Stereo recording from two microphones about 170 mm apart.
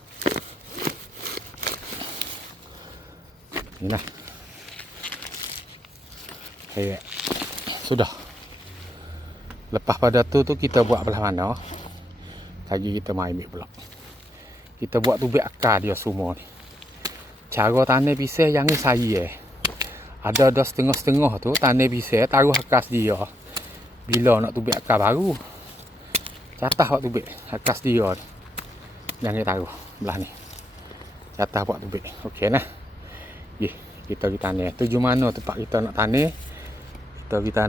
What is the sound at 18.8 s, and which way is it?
Speech, 20° right (ahead or behind).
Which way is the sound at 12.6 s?
25° right (ahead or behind).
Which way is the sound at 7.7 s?
25° right (ahead or behind).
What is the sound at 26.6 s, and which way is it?
Speech, 10° right (ahead or behind).